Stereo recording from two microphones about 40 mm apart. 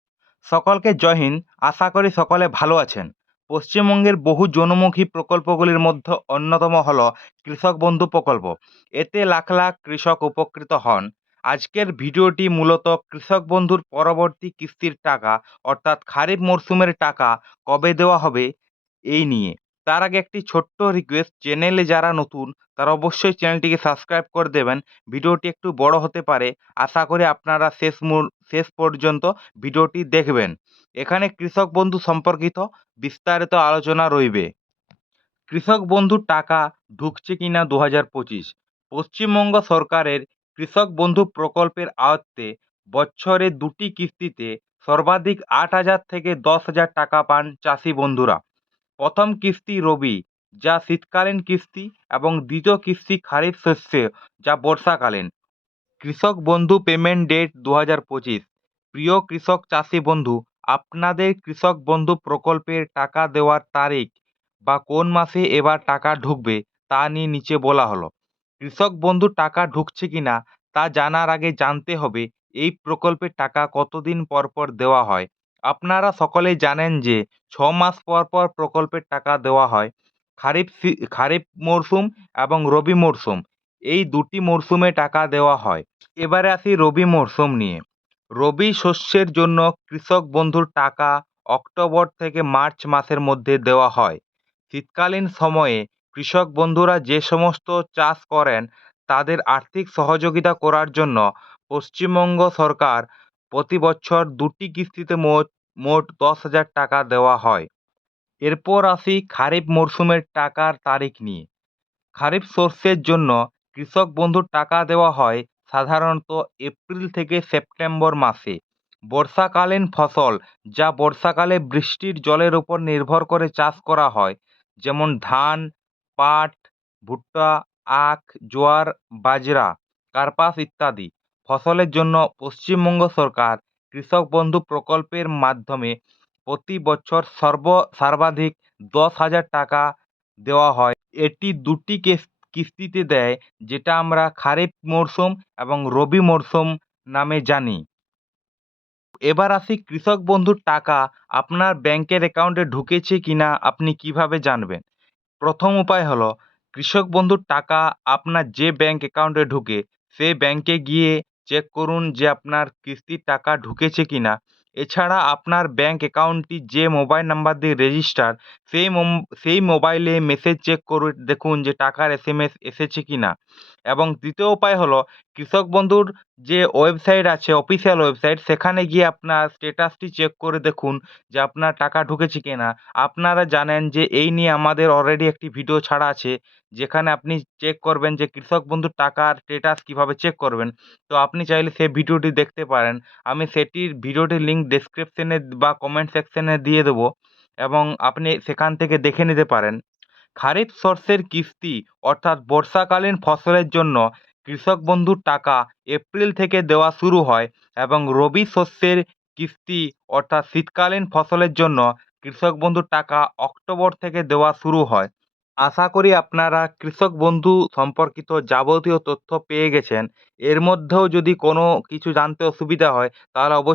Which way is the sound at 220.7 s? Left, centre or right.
Left.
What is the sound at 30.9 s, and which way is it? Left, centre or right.
Speech, left.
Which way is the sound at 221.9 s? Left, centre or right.
Left.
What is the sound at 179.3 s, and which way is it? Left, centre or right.
Speech, left.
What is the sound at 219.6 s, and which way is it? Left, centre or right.
Speech, left.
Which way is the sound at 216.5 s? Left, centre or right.
Left.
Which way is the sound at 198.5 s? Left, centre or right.
Left.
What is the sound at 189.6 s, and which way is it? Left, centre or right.
Speech, left.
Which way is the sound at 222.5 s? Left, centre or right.
Left.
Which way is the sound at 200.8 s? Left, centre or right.
Left.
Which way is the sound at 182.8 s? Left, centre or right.
Left.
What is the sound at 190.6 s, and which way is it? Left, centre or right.
Speech, centre.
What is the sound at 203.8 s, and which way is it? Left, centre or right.
Speech, left.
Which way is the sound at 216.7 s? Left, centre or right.
Left.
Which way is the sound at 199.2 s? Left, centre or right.
Left.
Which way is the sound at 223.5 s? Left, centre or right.
Left.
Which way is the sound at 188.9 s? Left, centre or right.
Left.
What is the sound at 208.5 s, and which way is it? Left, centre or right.
Speech, left.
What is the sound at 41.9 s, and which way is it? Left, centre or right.
Speech, left.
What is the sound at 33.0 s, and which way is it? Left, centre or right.
Speech, centre.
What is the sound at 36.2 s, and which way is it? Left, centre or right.
Speech, left.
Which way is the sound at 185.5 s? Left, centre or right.
Left.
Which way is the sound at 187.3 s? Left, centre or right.
Left.